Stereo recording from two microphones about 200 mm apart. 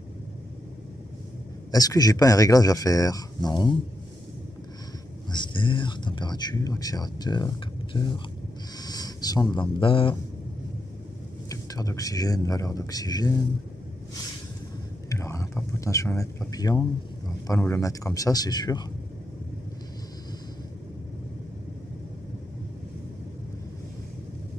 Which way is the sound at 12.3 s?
15° left (ahead or behind).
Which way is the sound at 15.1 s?
15° left (ahead or behind).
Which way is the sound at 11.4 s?
15° left (ahead or behind).